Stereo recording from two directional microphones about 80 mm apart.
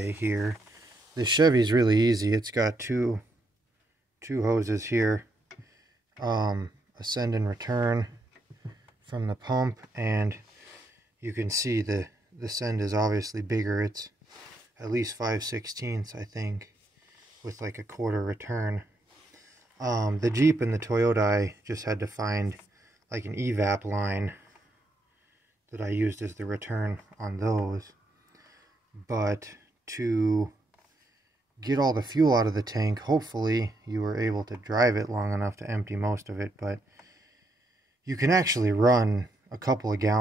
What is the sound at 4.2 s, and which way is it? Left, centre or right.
Speech, right.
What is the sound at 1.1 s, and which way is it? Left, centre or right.
Speech, right.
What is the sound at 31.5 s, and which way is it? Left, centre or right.
Speech, right.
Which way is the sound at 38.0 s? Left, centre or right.
Right.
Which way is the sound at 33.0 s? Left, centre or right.
Right.